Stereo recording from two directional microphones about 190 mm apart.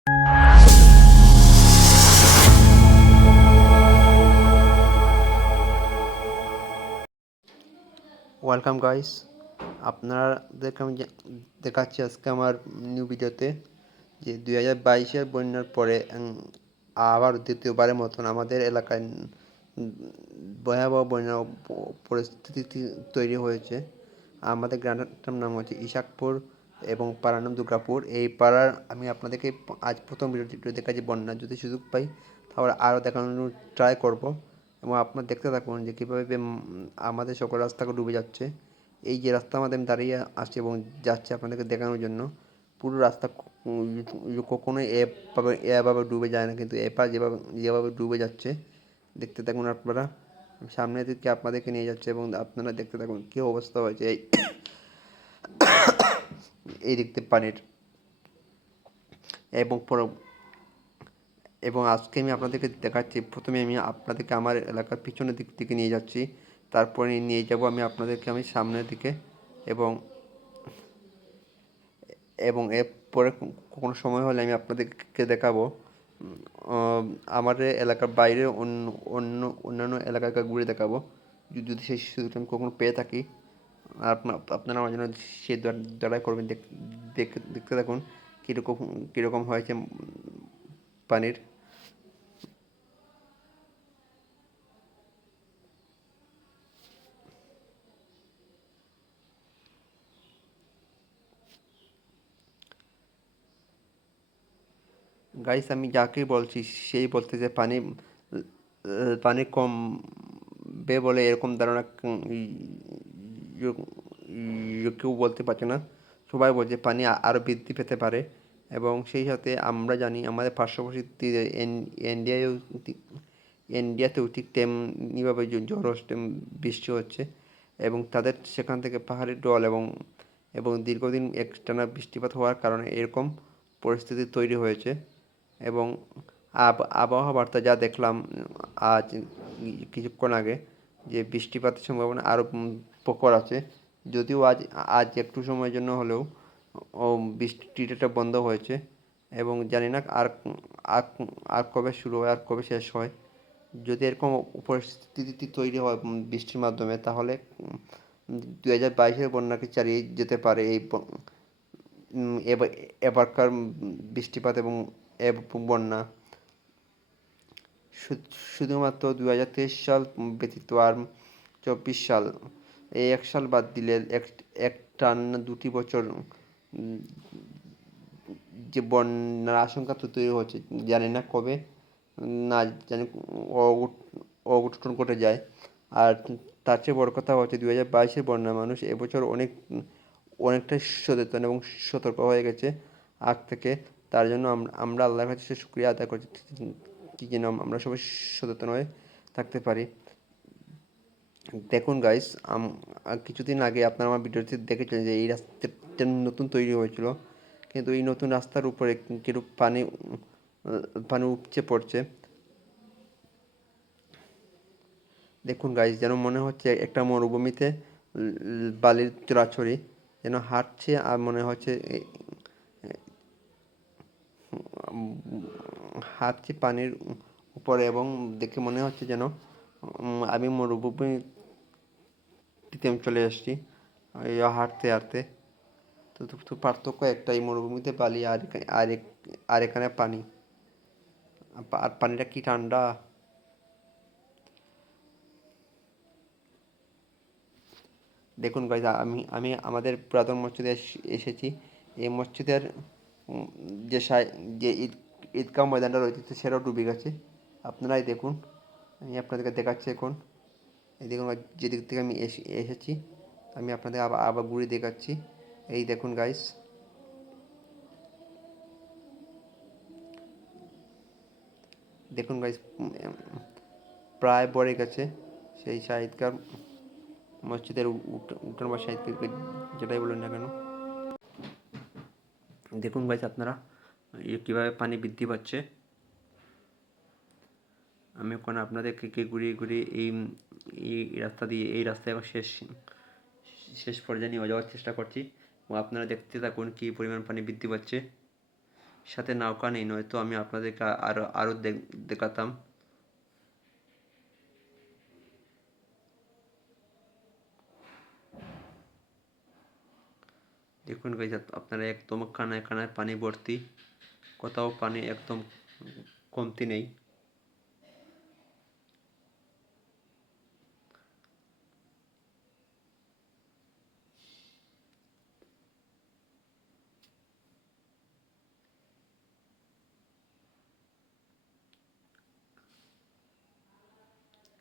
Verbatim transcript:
Welcome guys, আপনাদেরকে আমি দেখাচ্ছি আজকে আমার নিউ ভিডিওতে যে দুই হাজার বাইশের বন্যার পরে আবার দ্বিতীয়বারের মতন আমাদের এলাকায় ভয়াবহ বন্যা পরিস্থিতি তৈরি হয়েছে। আমাদের গ্রামটার নাম হচ্ছে ইসাকপুর এবং পাড়ার নাম দুর্গাপুর। এই পাড়ার আমি আপনাদেরকে আজ প্রথম ভিডিওটি দেখাচ্ছি। বন্যা যদি সুযোগ পাই তাহলে আরও দেখানোর ট্রাই করব এবং আপনারা দেখতে থাকুন যে কীভাবে আমাদের সকল রাস্তাগুলো ডুবে যাচ্ছে। এই যে রাস্তার মধ্যে আমি দাঁড়িয়ে আসছি এবং যাচ্ছি আপনাদেরকে দেখানোর জন্য। পুরো রাস্তা কখনোই এভাবে এভাবে ডুবে যায় না, কিন্তু এপার যেভাবে যেভাবে ডুবে যাচ্ছে দেখতে থাকুন আপনারা। সামনের দিকে আপনাদেরকে নিয়ে যাচ্ছে এবং আপনারা দেখতে থাকুন কী অবস্থা হয়েছে এই এই দিকতে পানির। এবং এবং আজকে আমি আপনাদেরকে দেখাচ্ছি। প্রথমে আমি আপনাদেরকে আমার এলাকার পিছনের দিক থেকে নিয়ে যাচ্ছি, তারপরে নিয়ে যাব আমি আপনাদেরকে আমি সামনের দিকে এবং এবং এরপরে কোনো সময় হলে আমি আপনাদেরকে দেখাবো আমাদের এলাকার বাইরে অন্য অন্য অন্যান্য এলাকাকে ঘুরে দেখাবো যদি সেই সুযোগটা আমি কখনো পেয়ে থাকি। আপনার আপনারা আমার জন্য সে দ্বারাই করবেন। দেখতে থাকুন কীরকম কীরকম হয়েছে পানির। গাইস, আমি যাকে বলছি সেই বলতে যে পানি পানি কমবে বলে এরকম ধারণা কেউ বলতে পারছে না। সবাই বলছে পানি আরও বৃদ্ধি পেতে পারে এবং সেই সাথে আমরা জানি আমাদের পার্শ্ববর্তী ইন্ডিয়ায়ও ইন্ডিয়াতেও ঠিক তেমনিভাবে ঝড় হচ্ছে, বৃষ্টি হচ্ছে এবং তাদের সেখান থেকে পাহাড়ি ঢল এবং এবং দীর্ঘদিন একটানা বৃষ্টিপাত হওয়ার কারণে এরকম পরিস্থিতি তৈরি হয়েছে। এবং আবহাওয়া বার্তা যা দেখলাম আজ কিছুক্ষণ আগে যে বৃষ্টিপাতের সম্ভাবনা আরও প্রখর আছে। যদিও আজ আজ একটু সময়ের জন্য হলেও বৃষ্টিটা বন্ধ হয়েছে এবং জানি না আর আর কবে শুরু হয় আর কবে শেষ হয়। যদি এরকম পরিস্থিতি তৈরি হয় বৃষ্টির মাধ্যমে তাহলে দুই হাজার বাইশের বন্যাকে চালিয়ে যেতে পারে এই এবারকার বৃষ্টিপাত এবং বন্যা। শুধুমাত্র দুই হাজার তেইশ সাল ব্যতীত আর চব্বিশ সাল, এই এক সাল বাদ দিলে এক এক টান দুটি বছর যে বন্যার আশঙ্কা তো তৈরি হচ্ছে, জানি না কবে না জানি অঘটন ঘটে যায়। আর তার চেয়ে বড় কথা হচ্ছে দুই হাজার বাইশের বন্যা মানুষ এবছর অনেক অনেকটাই সচেতন এবং সতর্ক হয়ে গেছে আগ থেকে। তার জন্য আমরা আল্লাহর কাছে শুকরিয়া আদায় করছি কি যেন আমরা সবাই সচেতন হয়ে থাকতে পারি। দেখুন গাইস, কিছুদিন আগে আপনারা আমার ভিডিওতে দেখেছিলেন যে এই রাস্তাটা নতুন তৈরি হয়েছিল, কিন্তু এই নতুন রাস্তার উপরে কিরূপ পানি পানি উপচে পড়ছে। দেখুন গাইস, যেন মনে হচ্ছে একটা মরুভূমিতে বালির চড়াছড়ি যেন হাঁটছে, আর মনে হচ্ছে হাঁটছে পানির উপরে, এবং দেখে মনে হচ্ছে যেন আমি মরুভূমিতে চলে এসেছি হাঁটতে হাঁটতে। তো তো পার্থক্য একটাই, মরুভূমিতে বালি আর আর আর এখানে পানি, আর পানিটা কি ঠান্ডা। দেখুন গাইস, আমি আমি আমাদের পুরাতন মসজিদে এসেছি। এই মসজিদের যে যে ঈদ ঈদগাহ ময়দানটা রয়েছে সেটাও ডুবে গেছে। আপনারাই দেখুন, আমি আপনাদেরকে দেখাচ্ছি এখন। এই দেখুন যেদিক থেকে আমি এসেছি আমি আপনাদের আবার আবার ঘুরে দেখাচ্ছি। এই দেখুন গাইস, দেখুন গাইস প্রায় ভরে গেছে সেই ঈদগাহ মসজিদের উঠান বা শাহিদ যেটাই বলেন না কেন। দেখুন গাইস আপনারা কীভাবে পানি বৃদ্ধি পাচ্ছে। আমি ওখানে আপনাদেরকে ঘুরিয়ে ঘুরিয়ে এই এই রাস্তা দিয়ে এই রাস্তায় আবার শেষ শেষ পর্যায়ে নিয়ে যাওয়ার চেষ্টা করছি, এবং আপনারা দেখতে থাকুন কী পরিমাণ পানি বৃদ্ধি পাচ্ছে। সাথে নৌকা নেই, নয়তো আমি আপনাদেরকে আরও আরও দেখাতাম। দেখুন গাইস আপনারা একদম কানায় কানায় পানি ভর্তি, কোথাও পানি একদম কমতি নেই।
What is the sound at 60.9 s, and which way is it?
Speech, 15° right (ahead or behind).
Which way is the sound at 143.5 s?
15° right (ahead or behind).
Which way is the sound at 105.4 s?
10° right (ahead or behind).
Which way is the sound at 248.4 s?
10° right (ahead or behind).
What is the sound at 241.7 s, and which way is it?
A man's voice, 10° right (ahead or behind).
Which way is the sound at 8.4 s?
15° right (ahead or behind).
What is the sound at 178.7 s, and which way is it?
Speech, 15° right (ahead or behind).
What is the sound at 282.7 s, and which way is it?
Speech, 10° right (ahead or behind).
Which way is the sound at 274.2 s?
10° right (ahead or behind).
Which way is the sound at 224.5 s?
10° right (ahead or behind).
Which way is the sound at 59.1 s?
10° right (ahead or behind).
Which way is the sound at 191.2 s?
10° right (ahead or behind).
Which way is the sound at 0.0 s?
Centre (ahead or behind).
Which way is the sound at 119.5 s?
10° right (ahead or behind).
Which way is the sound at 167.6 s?
15° right (ahead or behind).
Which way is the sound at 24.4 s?
15° right (ahead or behind).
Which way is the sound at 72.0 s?
10° right (ahead or behind).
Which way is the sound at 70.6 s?
10° right (ahead or behind).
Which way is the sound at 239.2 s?
15° right (ahead or behind).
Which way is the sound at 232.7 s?
10° right (ahead or behind).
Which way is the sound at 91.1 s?
10° right (ahead or behind).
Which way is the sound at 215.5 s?
15° right (ahead or behind).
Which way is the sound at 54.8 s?
15° right (ahead or behind).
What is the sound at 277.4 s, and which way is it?
Speech, 10° right (ahead or behind).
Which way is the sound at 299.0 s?
5° right (ahead or behind).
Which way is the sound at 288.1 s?
10° right (ahead or behind).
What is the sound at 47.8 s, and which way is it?
Speech, 15° right (ahead or behind).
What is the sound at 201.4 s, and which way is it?
Speech, 15° right (ahead or behind).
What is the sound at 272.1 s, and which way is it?
Speech, 10° right (ahead or behind).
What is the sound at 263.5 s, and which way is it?
Speech, 15° right (ahead or behind).